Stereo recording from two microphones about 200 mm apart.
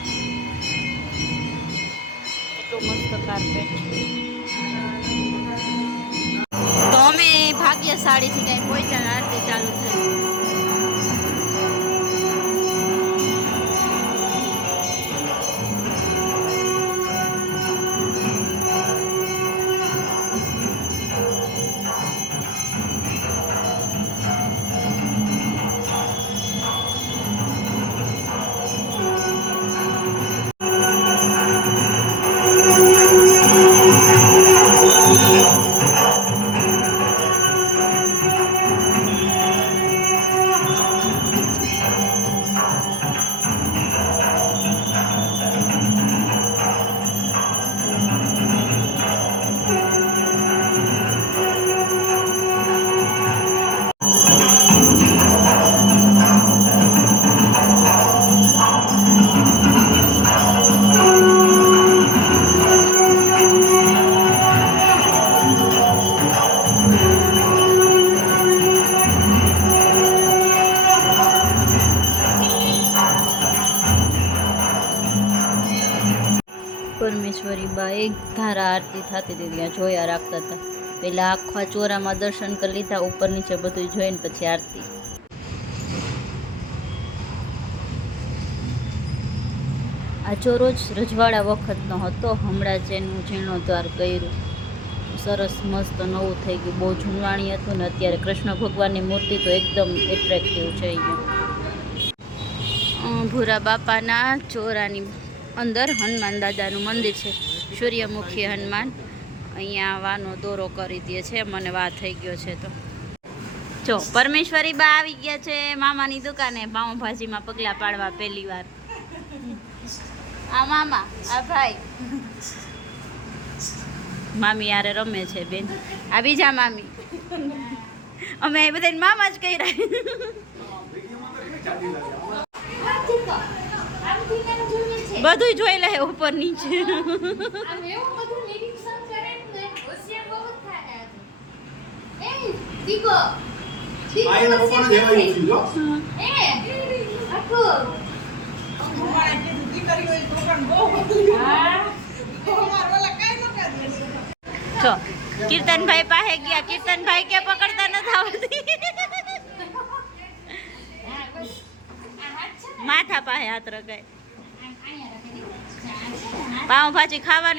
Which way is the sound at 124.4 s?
5° left (ahead or behind).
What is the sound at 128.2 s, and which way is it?
A woman's voice, 5° left (ahead or behind).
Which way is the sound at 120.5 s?
Centre (ahead or behind).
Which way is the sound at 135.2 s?
5° right (ahead or behind).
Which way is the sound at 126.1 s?
10° right (ahead or behind).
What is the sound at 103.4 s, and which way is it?
Speech, 5° left (ahead or behind).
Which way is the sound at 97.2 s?
5° left (ahead or behind).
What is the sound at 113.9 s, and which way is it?
Speech, 5° left (ahead or behind).